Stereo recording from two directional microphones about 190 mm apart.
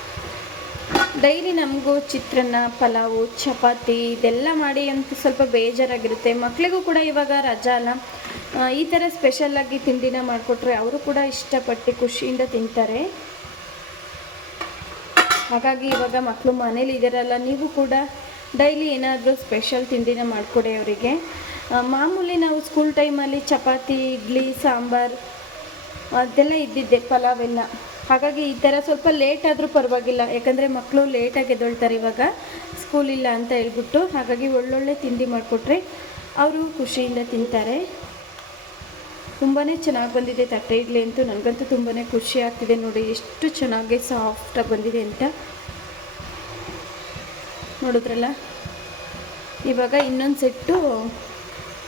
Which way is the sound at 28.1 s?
50° left (ahead or behind).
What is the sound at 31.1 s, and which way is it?
Speech, 55° left (ahead or behind).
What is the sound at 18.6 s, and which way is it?
Speech, 50° left (ahead or behind).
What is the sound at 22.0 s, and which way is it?
Speech, 45° left (ahead or behind).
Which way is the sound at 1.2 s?
50° left (ahead or behind).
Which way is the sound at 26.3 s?
50° left (ahead or behind).